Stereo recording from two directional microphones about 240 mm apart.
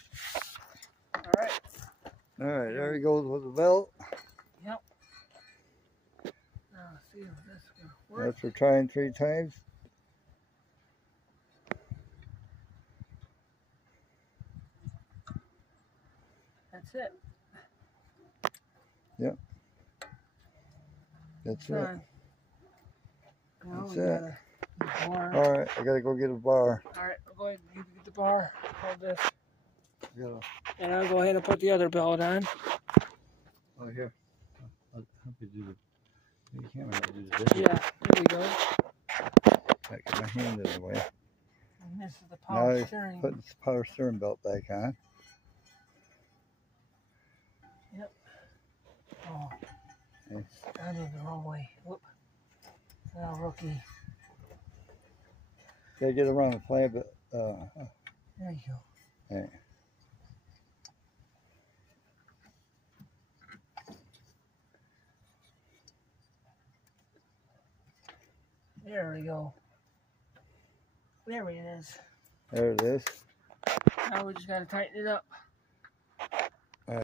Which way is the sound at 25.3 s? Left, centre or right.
Centre.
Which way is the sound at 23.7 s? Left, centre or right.
Centre.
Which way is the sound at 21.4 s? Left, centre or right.
Centre.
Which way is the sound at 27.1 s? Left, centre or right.
Left.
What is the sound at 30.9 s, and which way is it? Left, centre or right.
Speech, left.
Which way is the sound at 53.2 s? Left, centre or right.
Centre.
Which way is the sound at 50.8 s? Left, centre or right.
Centre.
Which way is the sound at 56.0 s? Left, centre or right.
Left.